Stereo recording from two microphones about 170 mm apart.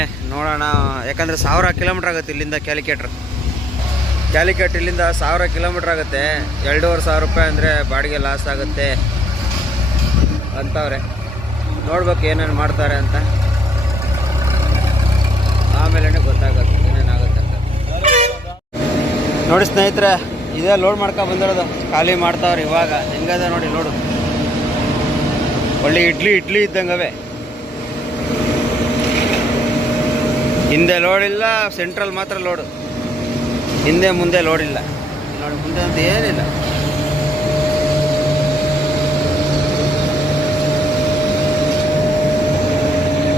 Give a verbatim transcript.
ನೋಡೋಣ, ಯಾಕಂದರೆ ಸಾವಿರ ಕಿಲೋಮೀಟ್ರ್ ಆಗುತ್ತೆ ಇಲ್ಲಿಂದ ಕ್ಯಾಲಿಕೇಟ್ರ್ ಕ್ಯಾಲಿಕಟ್ ಇಲ್ಲಿಂದ ಸಾವಿರ ಕಿಲೋಮೀಟ್ರ್ ಆಗುತ್ತೆ. ಎರಡೂವರೆ ಸಾವಿರ ರೂಪಾಯಿ ಅಂದರೆ ಬಾಡಿಗೆ ಲಾಸ್ ಆಗುತ್ತೆ ಅಂತವ್ರೆ. ನೋಡ್ಬೇಕು ಏನೇನು ಮಾಡ್ತಾರೆ ಅಂತ, ಆಮೇಲೆ ಗೊತ್ತಾಗುತ್ತೆ ಏನೇನಾಗುತ್ತೆ ಅಂತ. ನೋಡಿ ಸ್ನೇಹಿತರೆ, ಇದೇ ಲೋಡ್ ಮಾಡ್ಕೊ ಬಂದಿರೋದು, ಖಾಲಿ ಮಾಡ್ತಾವ್ರೆ ಇವಾಗ. ಹೆಂಗದ ನೋಡಿ ಲೋಡು, ಒಳ್ಳೆ ಇಡ್ಲಿ ಇಡ್ಲಿ ಇದ್ದಂಗವೆ. ಹಿಂದೆ ಲೋಡ್ ಇಲ್ಲ, ಸೆಂಟ್ರಲ್ ಮಾತ್ರ ಲೋಡು, ಹಿಂದೆ ಮುಂದೆ ಲೋಡ್ ಇಲ್ಲ ನೋಡಿ. ಮುಂದೆ ಅಂತ ಏನಿಲ್ಲ.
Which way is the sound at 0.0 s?
5° left (ahead or behind).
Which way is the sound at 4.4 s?
Centre (ahead or behind).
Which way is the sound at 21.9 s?
15° left (ahead or behind).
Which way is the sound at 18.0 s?
40° right (ahead or behind).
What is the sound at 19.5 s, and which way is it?
Speech, 15° left (ahead or behind).